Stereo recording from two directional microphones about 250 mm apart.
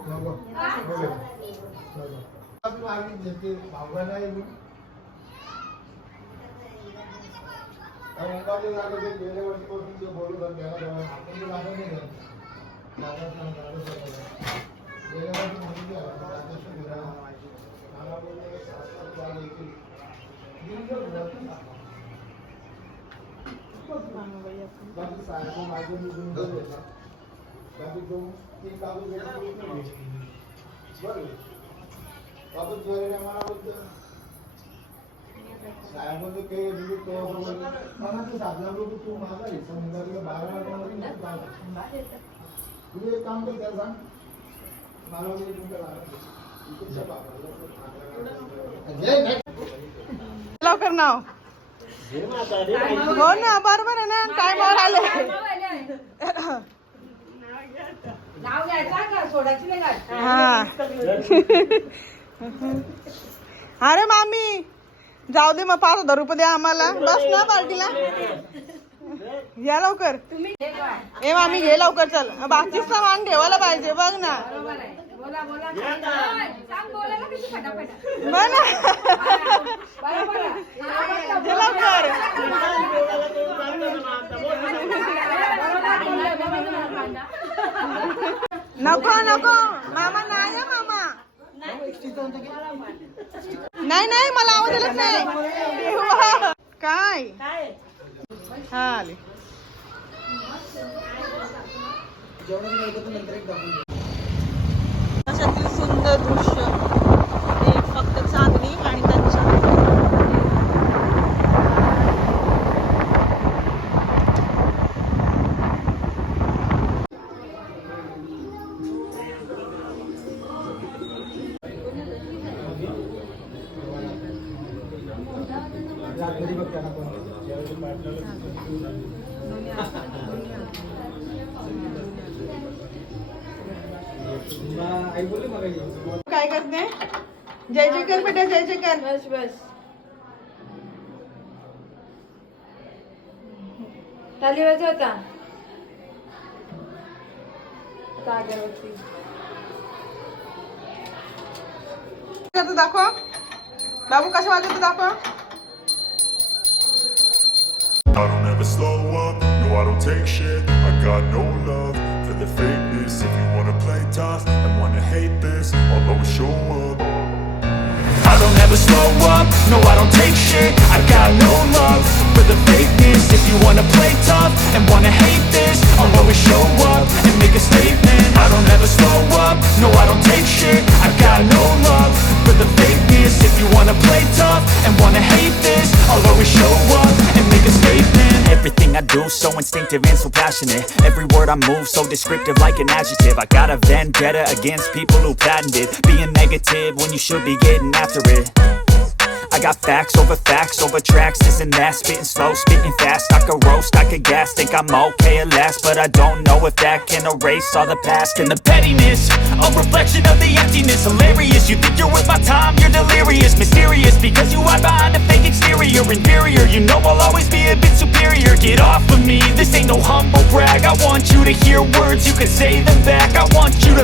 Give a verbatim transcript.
साहेबांचं काही म्हणजे तो मनाचं साधला लोक तू माझा हिस्सा निघाला बारा तू एक काम कर त्याला सांग मला म्हणजे तुमच्या लवकर नाव हो ना बरोबर आहे ना टायमावर आले नाव घ्यायचं का सोडायची नाही अरे मामी जाऊ दे मग पाच हजार रुपये द्या आम्हाला बस ना पार्टीला या लवकर ए मामी घे लवकर चल बाकीच सामान ठेवायला पाहिजे बघ ना लवकर नको नको मामा नाही मामा नाही नाही मला आवाज येत नाही काय हा आले अशातील सुंदर दृश्य एक फक्त चांदणी आणि त्यांच्या काय करते जय जयकर बेटा जय जयकर बस बस टाली वाजवता अगरबत्ती दाखव बाबू कसं वाजवतो दाखव I don't ever slow up, no I don't take shit. I got no love for the fakeness. If you wanna play tough and wanna hate this, I'll always show up. I don't ever slow up, no I don't take shit. I got no love for the fakeness. If you wanna play tough and wanna hate this, I'll always show up and make a statement. I don't ever slow up, no I don't take shit. I got no love for the fakeness. If you wanna play tough and wanna hate this, I'll always show up and make a statement. Everything I do so instinctive and so passionate. Every word I move so descriptive like an adjective. I got a vendetta against people who patented being negative when you should be getting after it. I got facts over facts over tracks, this and that. Spitting slow, spitting fast. I could roast, I could gas. Think I'm okay at last, but I don't know if that can erase all the past. And the pettiness, a reflection of the emptiness. Hilarious, you think you're worth my time, you're delirious. Mysterious, because you hide behind a fake exterior. Inferior, you know I'll always be a bit superior. Get off of me, this ain't no humble brag. I want you to hear words, you can say them back. I want you to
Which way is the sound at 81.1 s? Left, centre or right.
Centre.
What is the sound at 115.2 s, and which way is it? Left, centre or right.
Wind noise, centre.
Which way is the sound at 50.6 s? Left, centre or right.
Centre.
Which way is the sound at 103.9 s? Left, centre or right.
Centre.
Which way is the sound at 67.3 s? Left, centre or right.
Left.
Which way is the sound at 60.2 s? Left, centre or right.
Centre.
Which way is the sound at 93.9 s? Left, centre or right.
Centre.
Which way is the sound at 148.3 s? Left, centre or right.
Centre.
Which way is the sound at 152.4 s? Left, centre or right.
Centre.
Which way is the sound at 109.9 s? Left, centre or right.
Centre.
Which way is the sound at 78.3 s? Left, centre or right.
Centre.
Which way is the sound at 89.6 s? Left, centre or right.
Centre.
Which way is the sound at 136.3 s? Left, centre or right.
Left.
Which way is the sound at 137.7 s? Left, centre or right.
Left.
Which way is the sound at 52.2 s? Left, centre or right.
Centre.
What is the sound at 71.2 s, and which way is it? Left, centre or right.
Speech, centre.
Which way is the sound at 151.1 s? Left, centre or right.
Centre.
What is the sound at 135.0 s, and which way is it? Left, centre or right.
Speech, centre.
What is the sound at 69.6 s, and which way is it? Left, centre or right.
Speech, centre.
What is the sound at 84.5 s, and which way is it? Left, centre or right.
Speech, centre.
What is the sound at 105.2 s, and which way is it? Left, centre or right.
Boat, centre.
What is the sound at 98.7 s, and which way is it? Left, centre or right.
A child's voice, centre.